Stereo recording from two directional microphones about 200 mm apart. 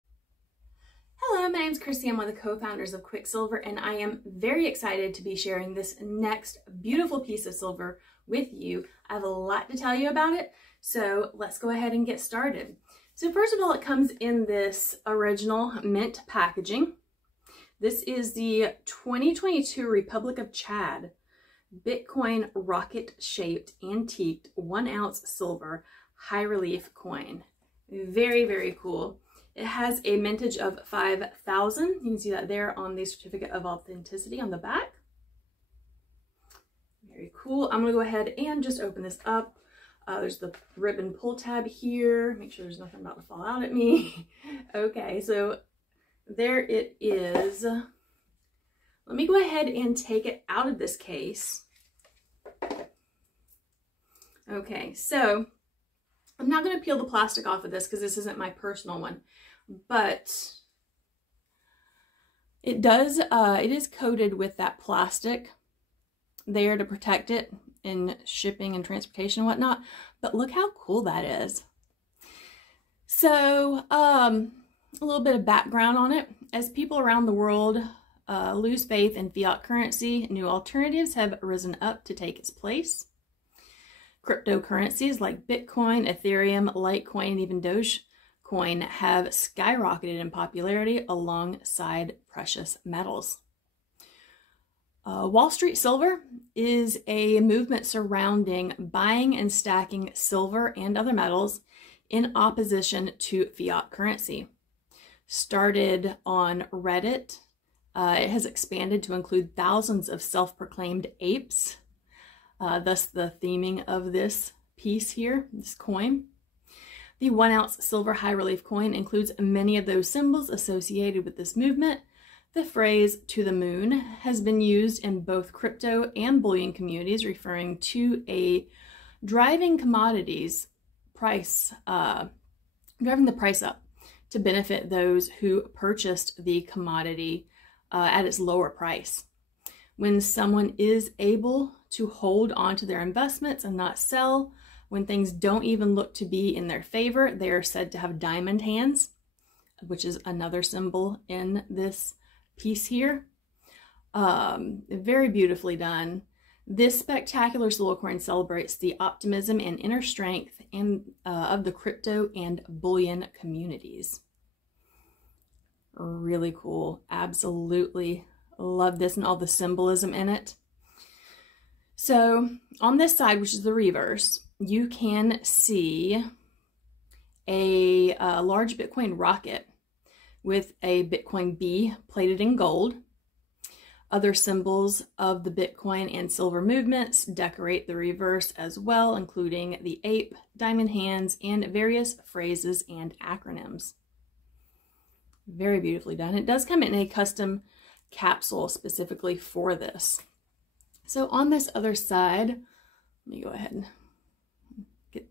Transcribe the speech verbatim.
Hello, my name is Christy. I'm one of the co-founders of Quicksilver, and I am very excited to be sharing this next beautiful piece of silver with you. I have a lot to tell you about it, so let's go ahead and get started. So first of all, it comes in this original mint packaging. This is the twenty twenty-two Republic of Chad Bitcoin rocket-shaped antiqued one ounce silver high relief coin. Very, very cool. It has a mintage of five thousand. You can see that there on the certificate of authenticity on the back. Very cool. I'm gonna go ahead and just open this up. Uh, there's the ribbon pull tab here. Make sure there's nothing about to fall out at me. Okay, so there it is. Let me go ahead and take it out of this case. Okay, so I'm not going to peel the plastic off of this because this isn't my personal one, but it does, uh, it is coated with that plastic there to protect it in shipping and transportation and whatnot. But look how cool that is. So um, a little bit of background on it. As people around the world uh, lose faith in fiat currency, new alternatives have risen up to take its place. Cryptocurrencies like Bitcoin, Ethereum, Litecoin, and even Dogecoin have skyrocketed in popularity alongside precious metals. Uh, Wall Street Silver is a movement surrounding buying and stacking silver and other metals in opposition to fiat currency. Started on Reddit, uh, it has expanded to include thousands of self-proclaimed apes. Uh, thus the theming of this piece here, this coin. The one ounce silver high relief coin includes many of those symbols associated with this movement. The phrase "to the moon" has been used in both crypto and bullion communities, referring to a driving commodities price, uh, driving the price up to benefit those who purchased the commodity uh, at its lower price. When someone is able to hold on to their investments and not sell, when things don't even look to be in their favor, they are said to have diamond hands, which is another symbol in this piece here. Um, very beautifully done. This spectacular silver coin celebrates the optimism and inner strength in, uh, of the crypto and bullion communities. Really cool. Absolutely love this and all the symbolism in it. So on this side, which is the reverse, you can see a, a large Bitcoin rocket with a Bitcoin B plated in gold. Other symbols of the Bitcoin and silver movements decorate the reverse as well, including the ape, diamond hands, and various phrases and acronyms. Very beautifully done. It does come in a custom capsule specifically for this. So on this other side, let me go ahead and get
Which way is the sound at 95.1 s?
35° left (ahead or behind).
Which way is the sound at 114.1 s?
35° left (ahead or behind).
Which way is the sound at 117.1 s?
35° left (ahead or behind).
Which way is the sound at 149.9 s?
35° left (ahead or behind).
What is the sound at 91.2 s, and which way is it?
Speech, 35° left (ahead or behind).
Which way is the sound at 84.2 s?
35° left (ahead or behind).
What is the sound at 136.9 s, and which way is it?
Speech, 35° left (ahead or behind).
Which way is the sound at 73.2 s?
30° left (ahead or behind).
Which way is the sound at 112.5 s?
35° left (ahead or behind).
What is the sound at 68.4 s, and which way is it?
Speech, 25° left (ahead or behind).